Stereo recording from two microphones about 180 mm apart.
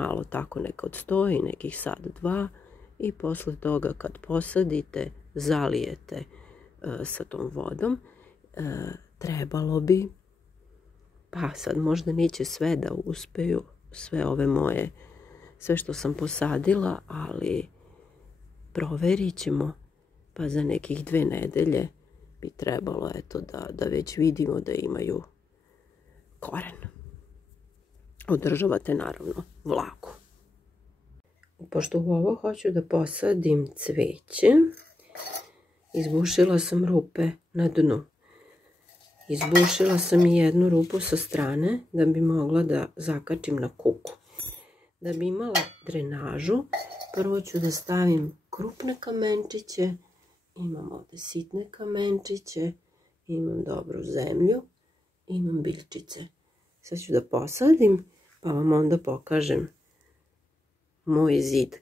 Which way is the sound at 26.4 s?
10° left (ahead or behind).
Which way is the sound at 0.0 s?
10° left (ahead or behind).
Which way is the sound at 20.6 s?
5° left (ahead or behind).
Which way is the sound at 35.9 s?
Centre (ahead or behind).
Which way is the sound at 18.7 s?
Centre (ahead or behind).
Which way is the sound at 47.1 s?
20° right (ahead or behind).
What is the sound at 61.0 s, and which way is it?
Speech, centre (ahead or behind).